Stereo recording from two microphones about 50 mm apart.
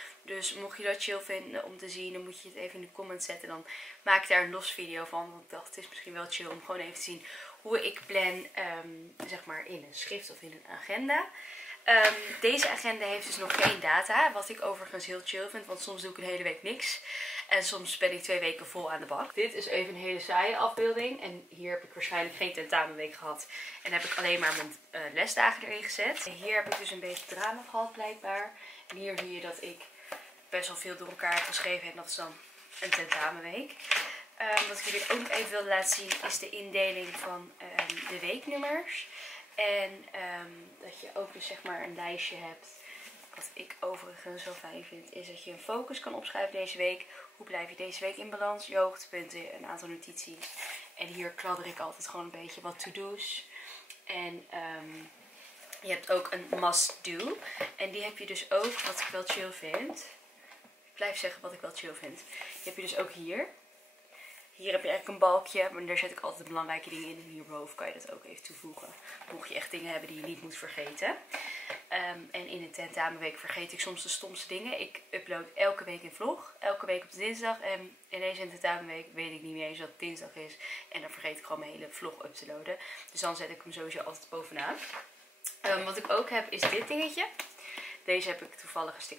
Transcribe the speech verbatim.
Dus mocht je dat chill vinden om te zien, dan moet je het even in de comments zetten. Dan maak ik daar een los video van. Want ik dacht, het is misschien wel chill om gewoon even te zien hoe ik plan, um, zeg maar in een schrift of in een agenda. Um, deze agenda heeft dus nog geen data. Wat ik overigens heel chill vind, want soms doe ik een hele week niks. En soms ben ik twee weken vol aan de bak. Dit is even een hele saaie afbeelding. En hier heb ik waarschijnlijk geen tentamenweek gehad. En heb ik alleen maar mijn uh, lesdagen erin gezet. En hier heb ik dus een beetje drama gehad blijkbaar. En hier zie je dat ik best wel veel door elkaar heb geschreven. En dat is dan een tentamenweek. Um, wat ik jullie ook nog even wil laten zien is de indeling van um, de weeknummers. En um, dat je ook dus zeg maar een lijstje hebt. Wat ik overigens zo fijn vind is dat je een focus kan opschrijven deze week. Hoe blijf je deze week in balans? Je hoogtepunten, een aantal notities. En hier kladder ik altijd gewoon een beetje wat to-do's. En um, je hebt ook een must-do. En die heb je dus ook, wat ik wel chill vind. Ik blijf zeggen wat ik wel chill vind. Die heb je dus ook hier. Hier heb je eigenlijk een balkje, maar daar zet ik altijd de belangrijke dingen in. En hierboven kan je dat ook even toevoegen. Mocht je echt dingen hebben die je niet moet vergeten. Um, en in een tentamenweek vergeet ik soms de stomste dingen. Ik upload elke week een vlog. Elke week op de dinsdag. En in deze tentamenweek weet ik niet meer eens dat het dinsdag is. En dan vergeet ik gewoon mijn hele vlog up te loaden. Dus dan zet ik hem sowieso altijd bovenaan. Um, wat ik ook heb is dit dingetje. Deze heb ik toevallig een stuk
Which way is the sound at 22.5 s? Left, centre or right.
Centre.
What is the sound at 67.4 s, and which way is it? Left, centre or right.
Speech, centre.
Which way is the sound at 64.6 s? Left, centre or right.
Centre.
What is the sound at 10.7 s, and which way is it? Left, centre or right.
Speech, centre.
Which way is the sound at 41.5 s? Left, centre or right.
Centre.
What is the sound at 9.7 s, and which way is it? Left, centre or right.
Speech, right.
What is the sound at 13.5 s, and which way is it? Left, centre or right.
Speech, centre.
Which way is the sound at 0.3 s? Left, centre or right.
Centre.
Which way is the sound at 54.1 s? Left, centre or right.
Centre.